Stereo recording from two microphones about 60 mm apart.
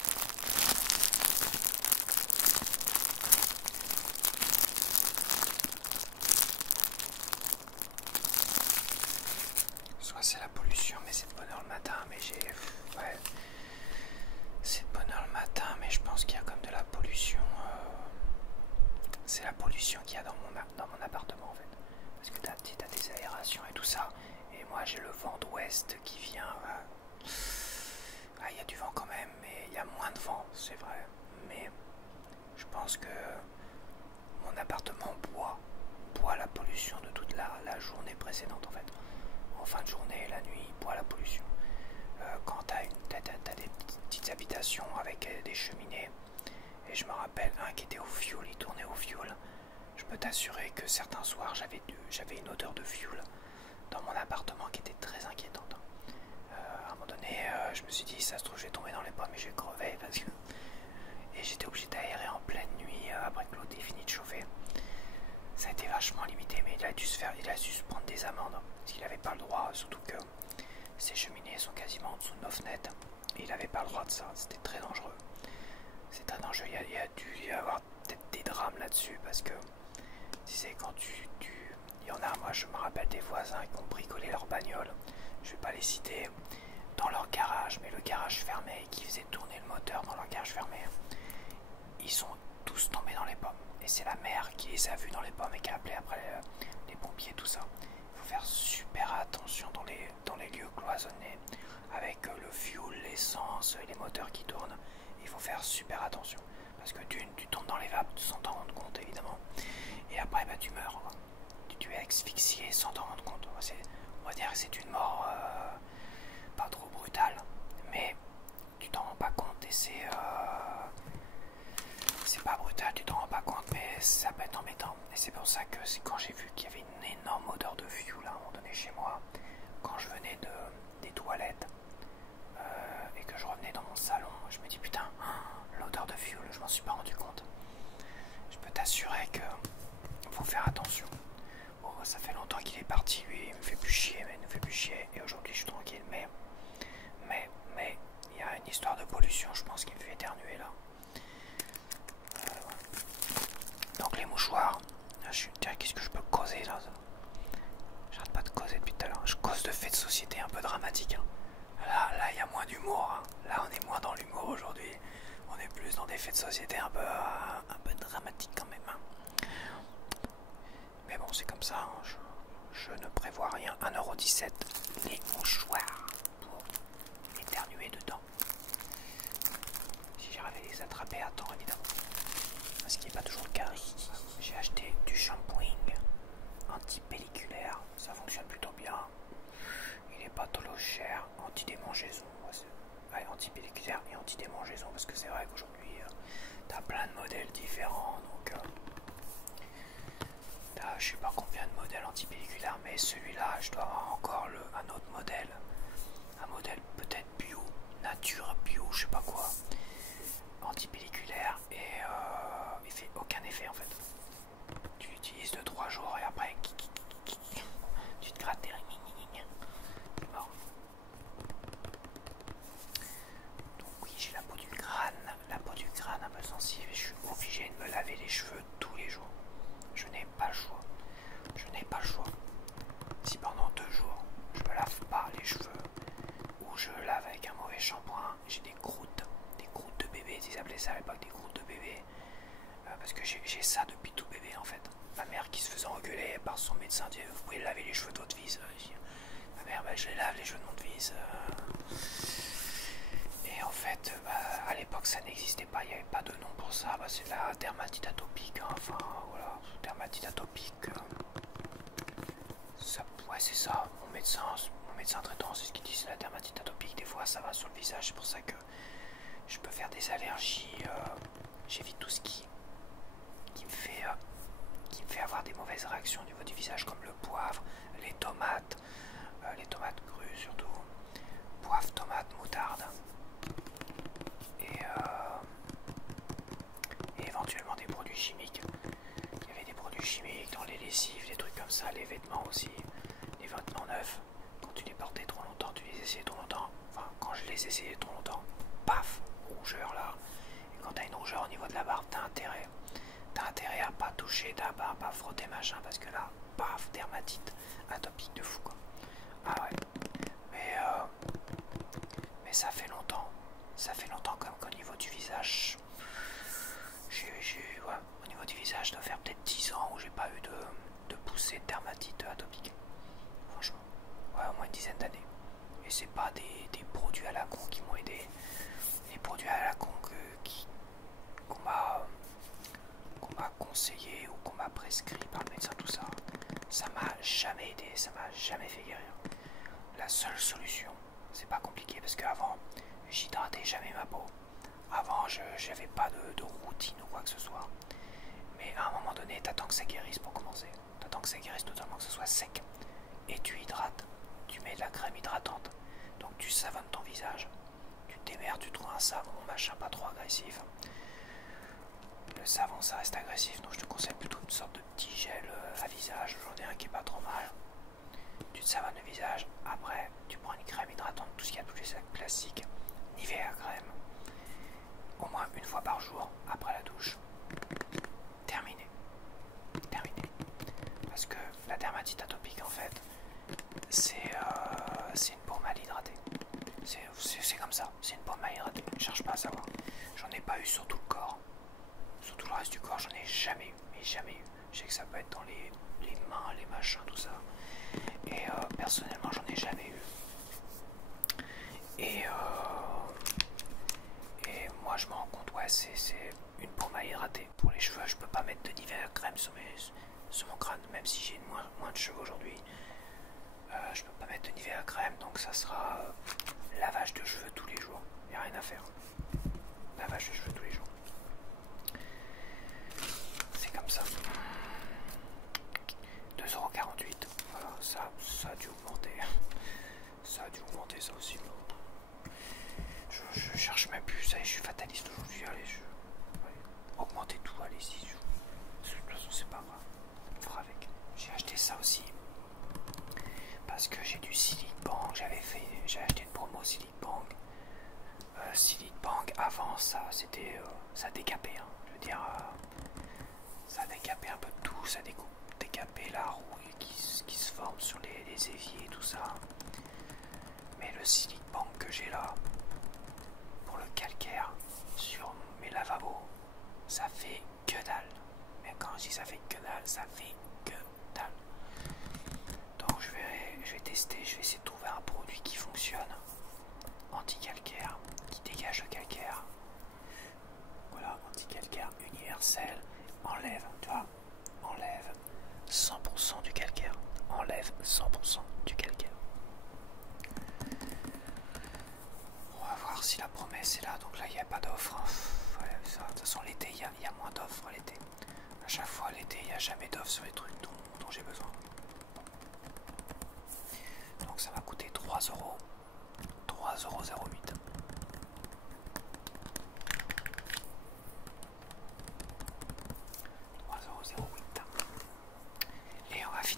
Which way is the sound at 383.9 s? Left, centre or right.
Centre.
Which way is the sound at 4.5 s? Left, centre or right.
Left.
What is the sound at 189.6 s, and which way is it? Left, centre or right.
Speech, left.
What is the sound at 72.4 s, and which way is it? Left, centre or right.
Speech, centre.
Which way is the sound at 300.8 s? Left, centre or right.
Centre.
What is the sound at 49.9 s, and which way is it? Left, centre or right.
Speech, centre.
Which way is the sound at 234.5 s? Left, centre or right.
Left.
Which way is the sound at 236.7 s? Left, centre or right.
Centre.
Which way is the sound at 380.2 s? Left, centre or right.
Centre.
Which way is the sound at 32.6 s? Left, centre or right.
Centre.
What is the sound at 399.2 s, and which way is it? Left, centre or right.
Whispering, centre.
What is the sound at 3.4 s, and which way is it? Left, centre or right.
Crumpling, left.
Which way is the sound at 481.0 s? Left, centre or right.
Left.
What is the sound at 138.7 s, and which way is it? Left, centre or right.
Whispering, centre.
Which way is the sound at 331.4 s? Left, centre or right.
Centre.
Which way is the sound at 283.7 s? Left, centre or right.
Centre.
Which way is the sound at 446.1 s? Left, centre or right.
Left.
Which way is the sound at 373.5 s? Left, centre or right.
Left.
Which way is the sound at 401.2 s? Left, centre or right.
Centre.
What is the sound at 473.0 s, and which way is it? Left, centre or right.
Whispering, left.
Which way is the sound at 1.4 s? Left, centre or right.
Left.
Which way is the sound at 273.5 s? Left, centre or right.
Centre.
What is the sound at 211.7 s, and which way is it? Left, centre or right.
Whispering, centre.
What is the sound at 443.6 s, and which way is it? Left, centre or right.
Speech, left.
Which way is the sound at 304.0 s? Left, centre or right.
Centre.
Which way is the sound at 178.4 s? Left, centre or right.
Right.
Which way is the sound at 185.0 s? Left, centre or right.
Left.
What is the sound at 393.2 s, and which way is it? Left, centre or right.
Whispering, centre.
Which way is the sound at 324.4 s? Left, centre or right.
Centre.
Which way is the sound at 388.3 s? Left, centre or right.
Left.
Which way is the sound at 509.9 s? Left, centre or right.
Right.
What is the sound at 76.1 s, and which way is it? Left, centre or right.
Speech, centre.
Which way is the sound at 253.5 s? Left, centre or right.
Centre.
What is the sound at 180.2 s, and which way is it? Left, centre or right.
Whispering, left.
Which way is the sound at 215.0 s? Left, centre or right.
Centre.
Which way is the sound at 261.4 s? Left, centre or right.
Centre.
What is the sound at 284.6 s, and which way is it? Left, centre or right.
Whispering, centre.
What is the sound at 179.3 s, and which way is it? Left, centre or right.
Crumpling, right.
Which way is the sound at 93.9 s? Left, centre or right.
Centre.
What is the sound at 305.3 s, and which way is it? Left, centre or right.
Whispering, centre.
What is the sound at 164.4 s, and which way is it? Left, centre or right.
Whispering, centre.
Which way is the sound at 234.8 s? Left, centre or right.
Left.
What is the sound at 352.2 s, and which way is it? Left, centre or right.
Whispering, centre.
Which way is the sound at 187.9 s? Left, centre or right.
Left.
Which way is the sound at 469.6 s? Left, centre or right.
Centre.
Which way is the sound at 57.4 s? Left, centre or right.
Centre.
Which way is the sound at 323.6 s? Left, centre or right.
Centre.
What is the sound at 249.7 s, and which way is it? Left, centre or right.
Whispering, centre.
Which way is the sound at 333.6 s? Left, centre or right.
Centre.